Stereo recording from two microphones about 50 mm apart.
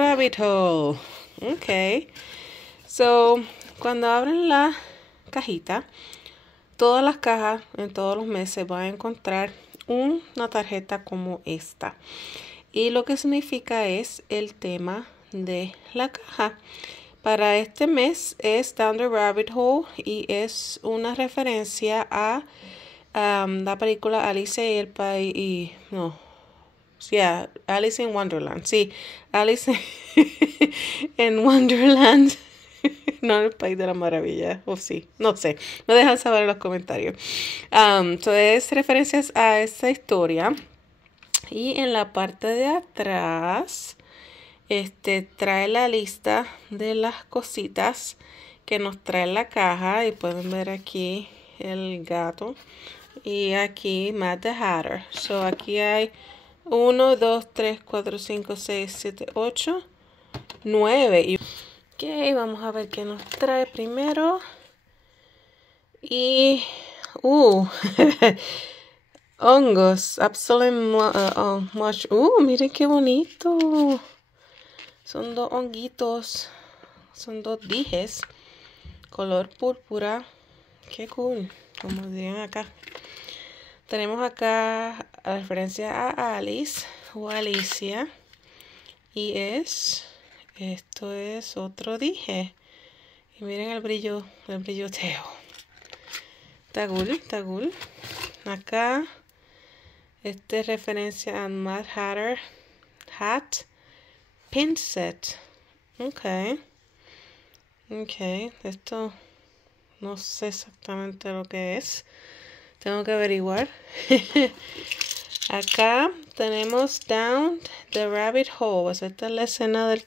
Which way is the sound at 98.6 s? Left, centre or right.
Right.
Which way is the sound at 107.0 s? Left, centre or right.
Centre.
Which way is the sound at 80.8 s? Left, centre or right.
Centre.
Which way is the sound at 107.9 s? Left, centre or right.
Centre.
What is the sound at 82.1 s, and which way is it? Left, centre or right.
Speech, right.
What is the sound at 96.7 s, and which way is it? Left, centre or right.
Speech, right.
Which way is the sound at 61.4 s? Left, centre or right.
Right.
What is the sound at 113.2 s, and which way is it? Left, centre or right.
Speech, right.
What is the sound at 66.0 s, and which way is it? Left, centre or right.
Speech, right.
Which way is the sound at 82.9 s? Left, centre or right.
Right.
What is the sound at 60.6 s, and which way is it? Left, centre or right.
Speech, centre.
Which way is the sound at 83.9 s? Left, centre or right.
Right.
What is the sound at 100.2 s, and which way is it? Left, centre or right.
Speech, right.